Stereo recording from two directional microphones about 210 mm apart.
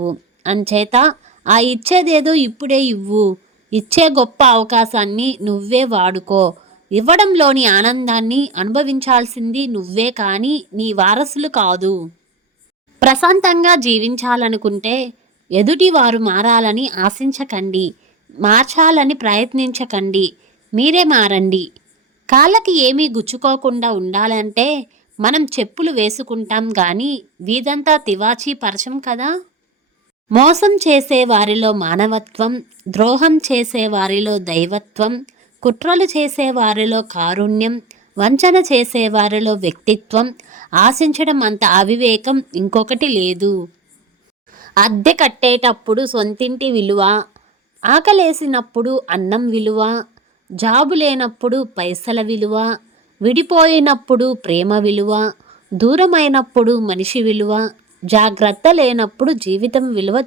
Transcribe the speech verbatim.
అంచేత ఆ ఇచ్చేదేదో ఇప్పుడే ఇవ్వు. ఇచ్చే గొప్ప అవకాశాన్ని నువ్వే వాడుకో. ఇవ్వడంలోని ఆనందాన్ని అనుభవించాల్సింది నువ్వే కానీ నీ వారసులు కాదు. ప్రశాంతంగా జీవించాలనుకుంటే ఎదుటివారు మారాలని ఆశించకండి, మార్చాలని ప్రయత్నించకండి, మీరే మారండి. కాళ్ళకి ఏమీ గుచ్చుకోకుండా ఉండాలంటే మనం చెప్పులు వేసుకుంటాం కానీ వీధంతా తివాచీ పరచం కదా. మోసం చేసే వారిలో మానవత్వం, ద్రోహం చేసే వారిలో దైవత్వం, కుట్రలు చేసే వారిలో కారుణ్యం, వంచన చేసే వారిలో వ్యక్తిత్వం, ఆశించడం అంత అవివేకం ఇంకొకటి లేదు. అద్దె కట్టేటప్పుడు సొంతింటి విలువ, ఆకలేసినప్పుడు అన్నం విలువ, జాబు లేనప్పుడు పైసల విలువ, విడిపోయినప్పుడు ప్రేమ విలువ, దూరమైనప్పుడు మనిషి విలువ, జాగ్రత్త లేనప్పుడు జీవితం విలువ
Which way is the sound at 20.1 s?
35° right (ahead or behind).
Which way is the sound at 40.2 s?
30° right (ahead or behind).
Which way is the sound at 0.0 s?
30° right (ahead or behind).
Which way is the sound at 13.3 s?
35° right (ahead or behind).